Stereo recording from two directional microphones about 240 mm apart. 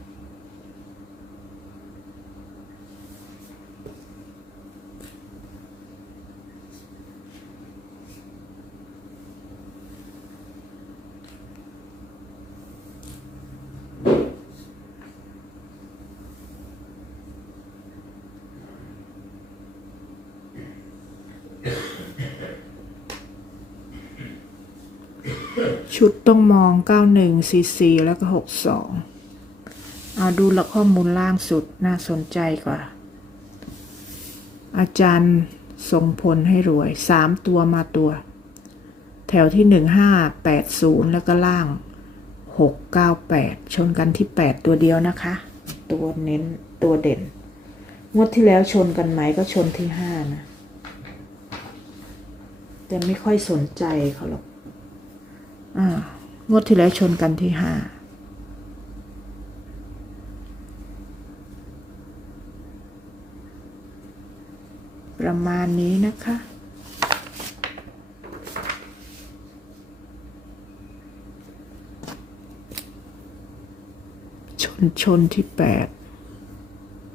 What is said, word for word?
ชุดต้องมองเก้าหนึ่ง สี่สิบสี่แล้วก็หกสิบสองเอาดูหลักข้อมูลล่างสุดน่าสนใจกว่าอาจารย์ส่งผลให้รวยสามตัวมาตัวแถวที่หนึ่งห้าแปดศูนย์แล้วก็ล่างหกเก้าแปดชนกันที่แปดตัวเดียวนะคะตัวเน้นตัวเด่นงวดที่แล้วชนกันไหมก็ชนที่ห้านะแต่ไม่ค่อยสนใจเขาหรอกอ่างวดที่แล้วชนกันที่ห้าประมาณนี้นะคะชนชนที่แปด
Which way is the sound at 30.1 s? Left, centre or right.
Centre.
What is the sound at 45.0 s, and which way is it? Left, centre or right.
Speech, centre.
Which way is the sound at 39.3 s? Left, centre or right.
Left.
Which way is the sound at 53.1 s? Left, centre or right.
Centre.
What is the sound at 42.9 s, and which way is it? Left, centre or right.
Speech, left.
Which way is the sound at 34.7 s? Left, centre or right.
Left.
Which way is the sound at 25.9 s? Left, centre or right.
Left.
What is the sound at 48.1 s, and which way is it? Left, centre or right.
Speech, centre.